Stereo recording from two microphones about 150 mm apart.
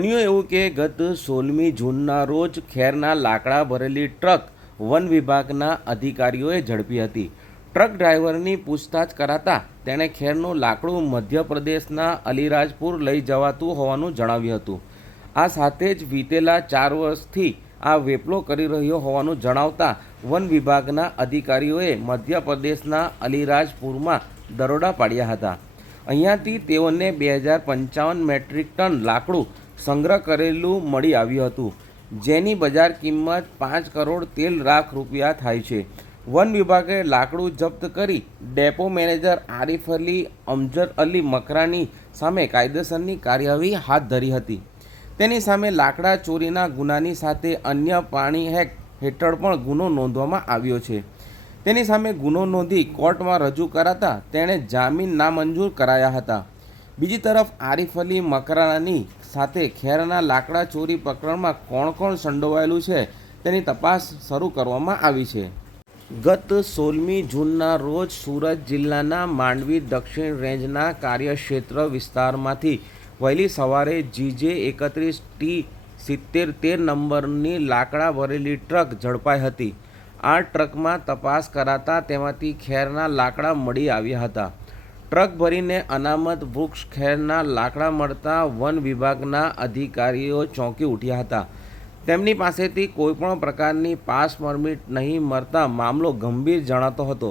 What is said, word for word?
એવું કે ગત સોળમી જૂનના રોજ ખેરના લાકડા ભરેલી ટ્રક વન વિભાગના અધિકારીઓએ ઝડપી હતી. ટ્રક ડ્રાઈવરની પૂછતાછ કરાતા તેણે ખેરનું લાકડું મધ્યપ્રદેશના અલીરાજપુર લઈ જવાતું હોવાનું જણાવ્યું હતું. આ સાથે જ વીતેલા ચાર વર્ષથી આ વેપલો કરી રહ્યો હોવાનું જણાવતા વન વિભાગના અધિકારીઓએ મધ્યપ્રદેશના અલીરાજપુરમાં દરોડા પાડ્યા હતા. અહીંયાથી તેઓને બે હજાર પંચાવન મેટ્રિક ટન લાકડું સંગ્રહ કરેલું મળી આવ્યું હતું, જેની બજાર કિંમત પાંચ કરોડ તેર લાખ રૂપિયા થાય છે. વન વિભાગે લાકડું જપ્ત કરી ડેપો મેનેજર આરિફ અલી અમજદ અલી મકરાની સામે કાયદેસરની કાર્યવાહી હાથ ધરી હતી. તેની સામે લાકડા ચોરીના ગુનાની સાથે અન્ય પાણી એક્ટ હેઠળ પણ ગુનો નોંધવામાં આવ્યો છે. તેની સામે ગુનો નોંધી કોર્ટમાં રજૂ કરાતા તેણે જામીન નામંજૂર કરાયા હતા. બીજી તરફ આરિફ અલી મકરાની સાથે ખેરના લાકડા ચોરી પ્રકરણમાં કોણ કોણ સંડોવાયેલું છે તેની તપાસ શરૂ કરવામાં આવી છે. ગત સોળમી જૂનના રોજ સુરત જિલ્લાના માંડવી દક્ષિણ રેન્જના કાર્યક્ષેત્ર વિસ્તારમાંથી વહેલી સવારે જીજે એકત્રીસ ટી સિત્તેર તેર નંબરની લાકડા ભરેલી ટ્રક ઝડપાઈ હતી. આ ટ્રકમાં તપાસ કરાતા તેમાંથી ખેરના લાકડા મળી આવ્યા હતા. ટ્રક ભરીને અનામત વૃક્ષ ખેરના લાકડા મળતા વન વિભાગના અધિકારીઓ ચોંકી ઉઠ્યા હતા. તેમની પાસેથી કોઈપણ પ્રકારની પાસ પરમિટ નહીં મળતા મામલો ગંભીર જણાતો હતો.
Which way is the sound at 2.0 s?
10° right (ahead or behind).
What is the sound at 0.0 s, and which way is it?
Speech, 5° right (ahead or behind).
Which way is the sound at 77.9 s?
Centre (ahead or behind).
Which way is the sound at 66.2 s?
Centre (ahead or behind).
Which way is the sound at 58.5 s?
25° right (ahead or behind).